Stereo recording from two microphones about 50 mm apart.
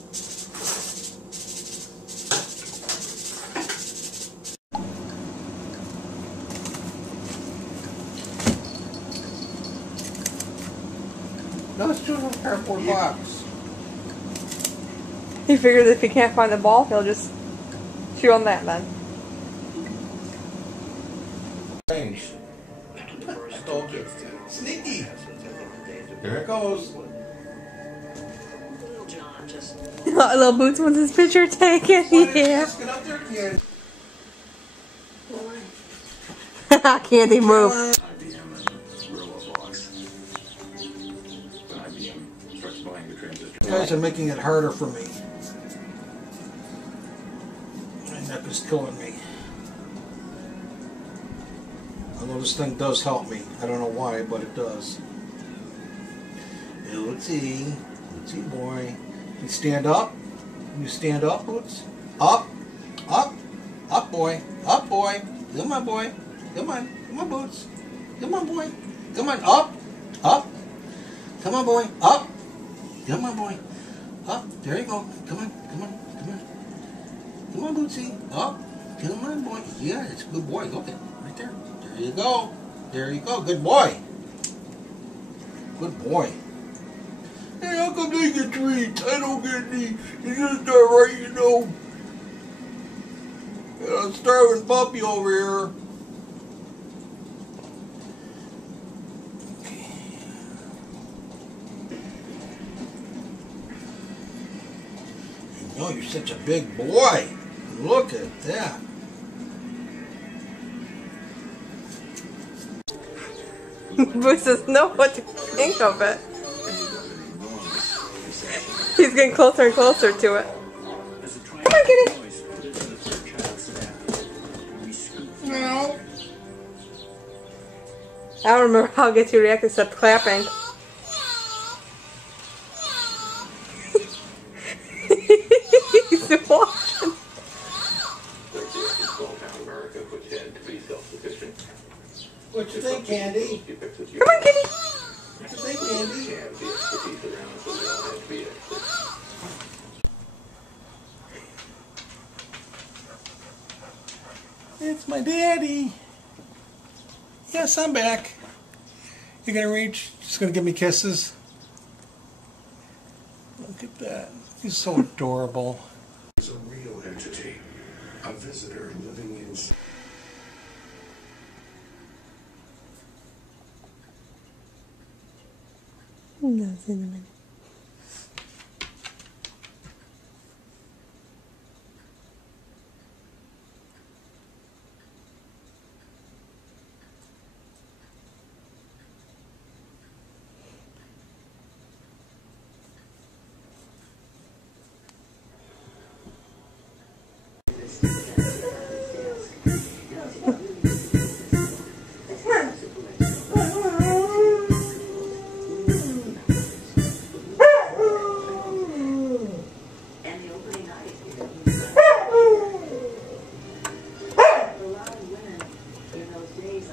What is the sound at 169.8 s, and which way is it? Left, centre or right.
Printer, centre.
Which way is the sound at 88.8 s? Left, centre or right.
Centre.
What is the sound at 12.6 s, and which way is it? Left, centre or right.
Speech, left.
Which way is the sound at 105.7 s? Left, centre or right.
Centre.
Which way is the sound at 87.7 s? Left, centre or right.
Centre.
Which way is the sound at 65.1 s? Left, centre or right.
Centre.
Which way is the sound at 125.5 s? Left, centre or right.
Centre.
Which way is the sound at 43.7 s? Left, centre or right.
Centre.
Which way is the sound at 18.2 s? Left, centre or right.
Left.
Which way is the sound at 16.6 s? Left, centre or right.
Left.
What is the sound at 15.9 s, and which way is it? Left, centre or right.
A woman's voice, left.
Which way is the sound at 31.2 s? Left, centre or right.
Left.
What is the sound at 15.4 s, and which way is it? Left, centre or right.
Speech, left.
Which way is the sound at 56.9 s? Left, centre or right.
Centre.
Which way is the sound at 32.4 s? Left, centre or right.
Centre.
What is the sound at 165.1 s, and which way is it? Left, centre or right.
Speech, right.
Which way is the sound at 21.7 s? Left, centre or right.
Left.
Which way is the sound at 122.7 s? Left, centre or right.
Right.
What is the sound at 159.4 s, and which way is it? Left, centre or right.
Speech, right.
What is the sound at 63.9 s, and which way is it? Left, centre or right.
Music, centre.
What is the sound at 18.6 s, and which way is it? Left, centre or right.
A woman's voice, left.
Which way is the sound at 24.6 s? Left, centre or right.
Left.